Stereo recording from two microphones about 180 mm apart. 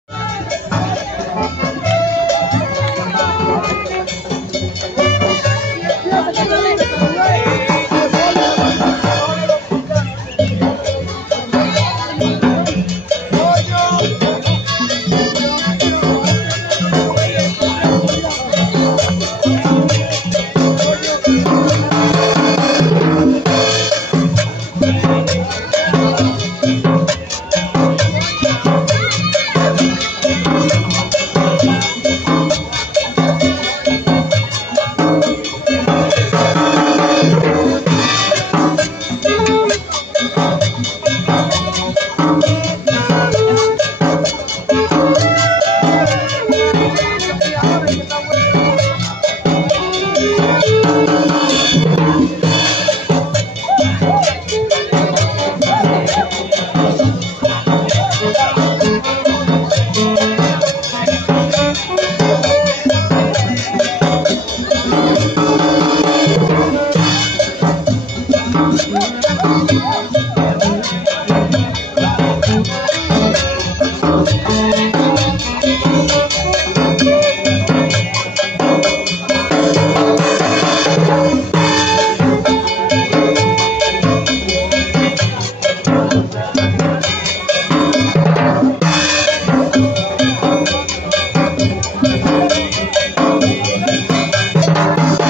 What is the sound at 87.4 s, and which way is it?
Drum, 10° right (ahead or behind).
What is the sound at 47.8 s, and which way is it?
Music, 65° right (ahead or behind).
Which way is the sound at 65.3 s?
25° right (ahead or behind).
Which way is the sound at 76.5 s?
15° right (ahead or behind).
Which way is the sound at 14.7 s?
25° right (ahead or behind).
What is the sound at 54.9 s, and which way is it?
Music, 40° right (ahead or behind).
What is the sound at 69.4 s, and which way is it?
Music, 25° right (ahead or behind).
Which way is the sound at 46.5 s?
65° right (ahead or behind).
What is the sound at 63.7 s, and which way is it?
Music, 10° right (ahead or behind).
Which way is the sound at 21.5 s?
25° right (ahead or behind).